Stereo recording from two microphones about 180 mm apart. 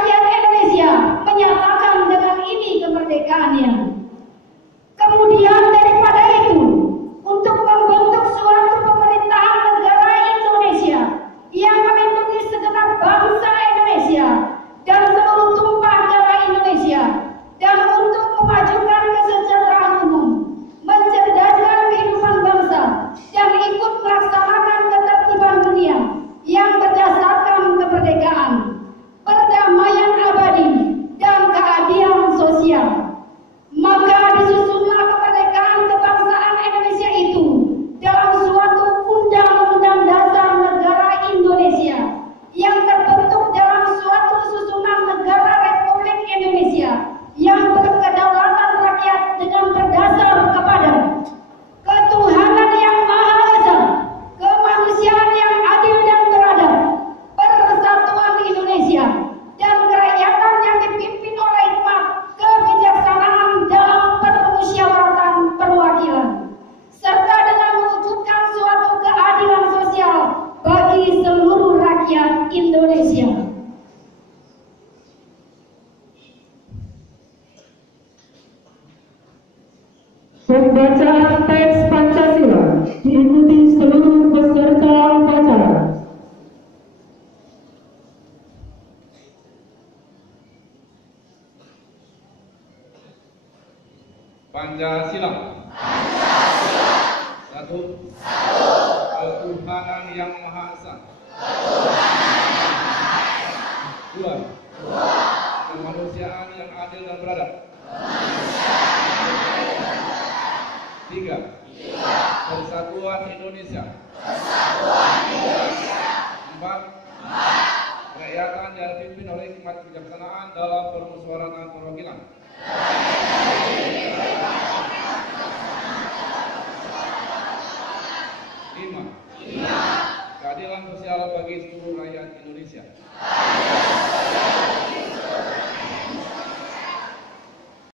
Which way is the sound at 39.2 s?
50° right (ahead or behind).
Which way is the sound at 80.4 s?
45° right (ahead or behind).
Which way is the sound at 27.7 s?
50° right (ahead or behind).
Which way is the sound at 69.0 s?
45° right (ahead or behind).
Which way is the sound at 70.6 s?
45° right (ahead or behind).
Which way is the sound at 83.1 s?
35° right (ahead or behind).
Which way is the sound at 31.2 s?
50° right (ahead or behind).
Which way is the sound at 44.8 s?
50° right (ahead or behind).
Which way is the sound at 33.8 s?
50° right (ahead or behind).